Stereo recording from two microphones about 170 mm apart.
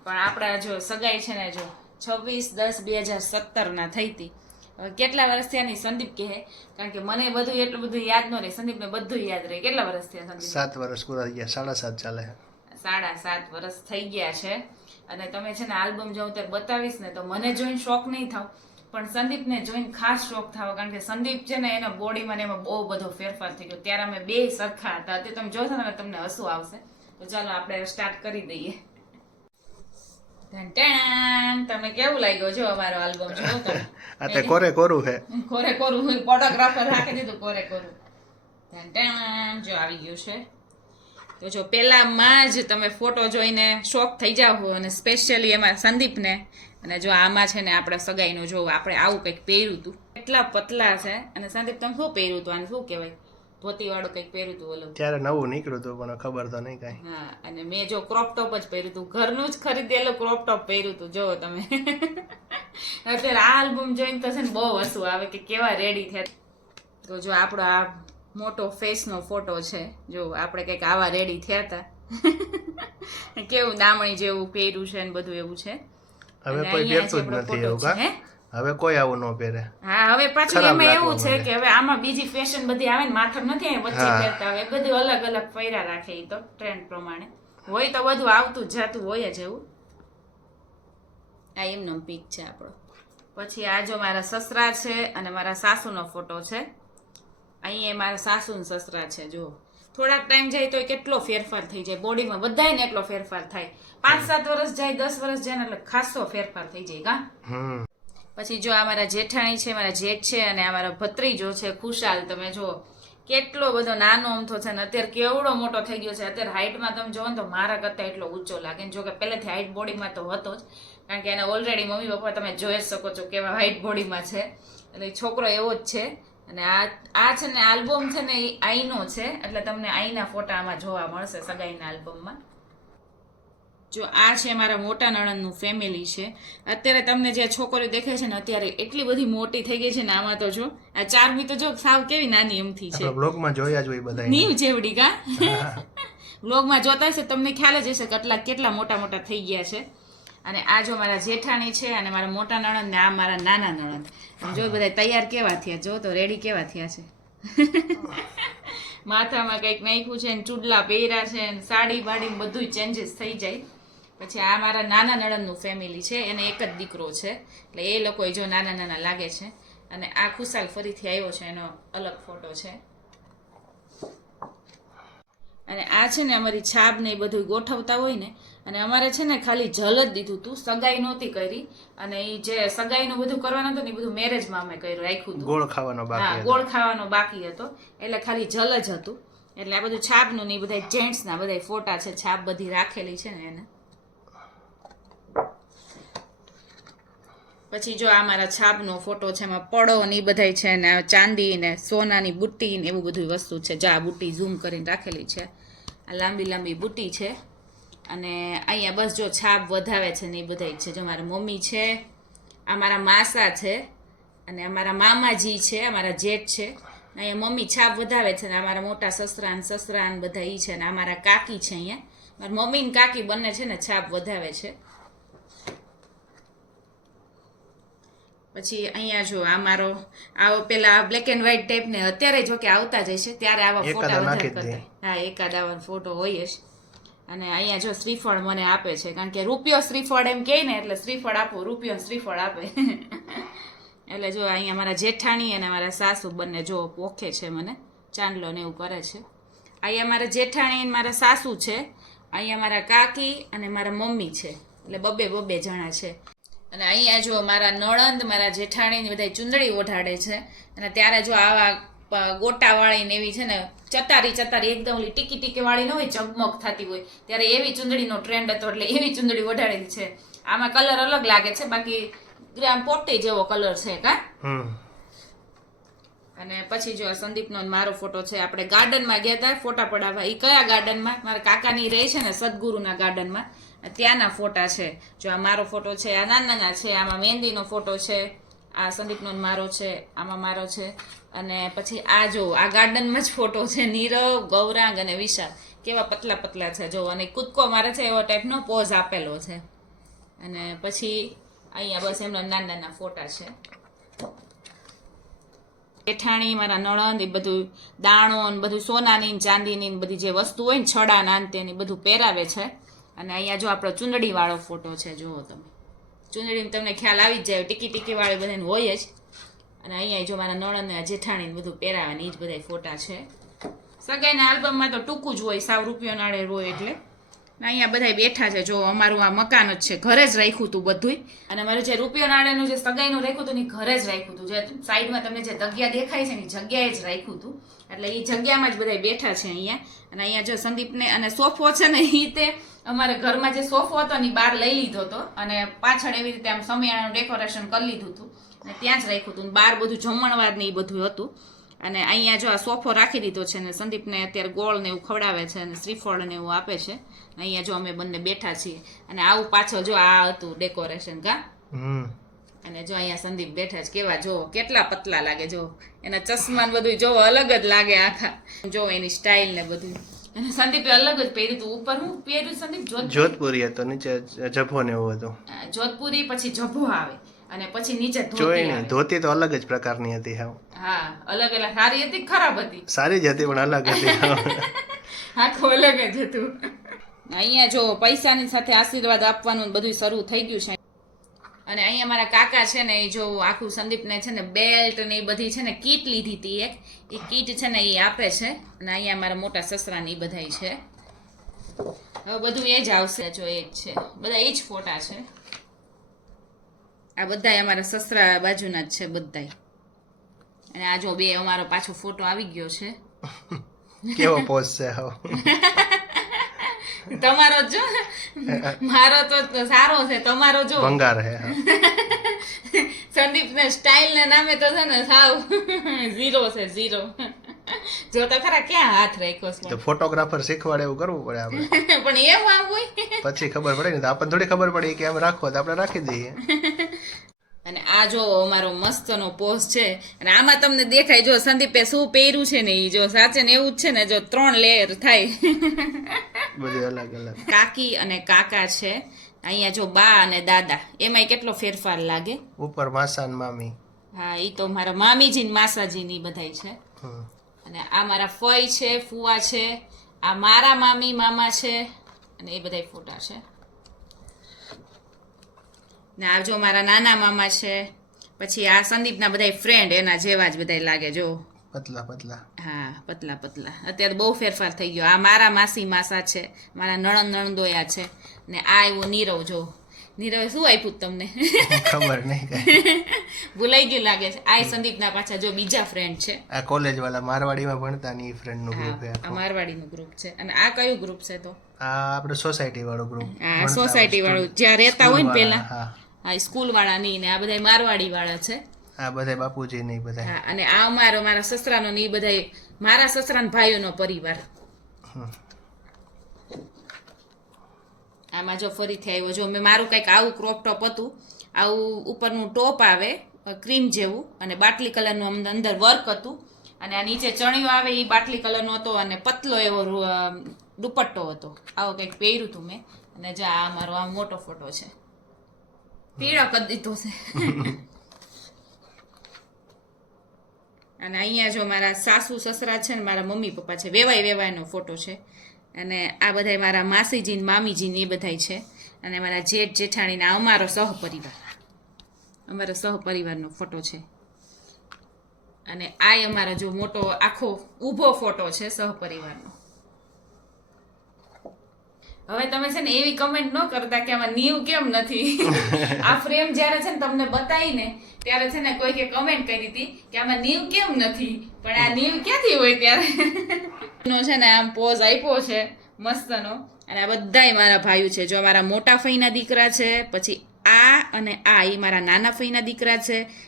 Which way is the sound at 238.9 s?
30° right (ahead or behind).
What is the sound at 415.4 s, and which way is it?
Laughter, 55° right (ahead or behind).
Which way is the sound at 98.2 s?
30° right (ahead or behind).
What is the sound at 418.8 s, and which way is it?
A woman's voice, 50° right (ahead or behind).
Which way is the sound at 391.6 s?
40° right (ahead or behind).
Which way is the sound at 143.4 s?
10° left (ahead or behind).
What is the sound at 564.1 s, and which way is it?
Speech, 50° right (ahead or behind).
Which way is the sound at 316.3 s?
50° right (ahead or behind).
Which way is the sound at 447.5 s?
50° right (ahead or behind).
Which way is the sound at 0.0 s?
Centre (ahead or behind).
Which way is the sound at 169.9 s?
45° right (ahead or behind).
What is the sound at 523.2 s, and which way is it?
Speech, 40° right (ahead or behind).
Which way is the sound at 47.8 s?
75° right (ahead or behind).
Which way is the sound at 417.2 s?
50° right (ahead or behind).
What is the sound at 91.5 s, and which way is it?
A woman's voice, 45° right (ahead or behind).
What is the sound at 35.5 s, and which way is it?
Speech, 20° right (ahead or behind).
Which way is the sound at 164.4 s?
25° right (ahead or behind).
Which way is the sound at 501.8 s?
65° right (ahead or behind).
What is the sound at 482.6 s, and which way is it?
A woman's voice, 55° right (ahead or behind).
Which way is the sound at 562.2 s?
Centre (ahead or behind).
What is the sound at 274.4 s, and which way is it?
Speech, 5° right (ahead or behind).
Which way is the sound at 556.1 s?
20° right (ahead or behind).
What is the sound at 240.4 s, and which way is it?
A woman's voice, 5° right (ahead or behind).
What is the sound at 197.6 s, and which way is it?
A woman's voice, 40° right (ahead or behind).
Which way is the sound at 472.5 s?
50° right (ahead or behind).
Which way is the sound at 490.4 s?
60° right (ahead or behind).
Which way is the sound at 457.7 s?
40° right (ahead or behind).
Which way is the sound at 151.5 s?
35° right (ahead or behind).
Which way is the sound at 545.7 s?
70° right (ahead or behind).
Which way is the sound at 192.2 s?
40° right (ahead or behind).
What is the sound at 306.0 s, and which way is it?
A woman's voice, 40° right (ahead or behind).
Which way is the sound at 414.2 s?
5° right (ahead or behind).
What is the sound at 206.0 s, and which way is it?
Speech, 60° right (ahead or behind).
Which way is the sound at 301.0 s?
40° right (ahead or behind).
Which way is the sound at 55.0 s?
5° right (ahead or behind).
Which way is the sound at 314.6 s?
50° right (ahead or behind).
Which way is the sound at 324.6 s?
10° right (ahead or behind).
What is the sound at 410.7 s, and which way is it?
A woman's voice, 50° right (ahead or behind).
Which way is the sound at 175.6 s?
35° right (ahead or behind).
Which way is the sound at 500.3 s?
65° right (ahead or behind).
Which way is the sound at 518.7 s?
45° right (ahead or behind).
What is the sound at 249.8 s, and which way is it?
A woman's voice, 55° right (ahead or behind).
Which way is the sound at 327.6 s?
60° right (ahead or behind).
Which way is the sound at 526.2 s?
60° right (ahead or behind).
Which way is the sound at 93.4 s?
10° right (ahead or behind).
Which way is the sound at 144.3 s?
35° right (ahead or behind).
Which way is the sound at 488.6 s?
75° right (ahead or behind).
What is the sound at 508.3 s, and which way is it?
A woman's voice, 35° right (ahead or behind).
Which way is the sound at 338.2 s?
25° right (ahead or behind).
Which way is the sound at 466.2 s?
50° right (ahead or behind).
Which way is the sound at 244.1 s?
30° right (ahead or behind).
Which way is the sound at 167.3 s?
55° right (ahead or behind).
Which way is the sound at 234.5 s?
40° right (ahead or behind).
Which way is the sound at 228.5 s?
55° right (ahead or behind).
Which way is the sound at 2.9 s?
35° right (ahead or behind).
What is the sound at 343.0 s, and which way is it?
A woman's voice, 5° right (ahead or behind).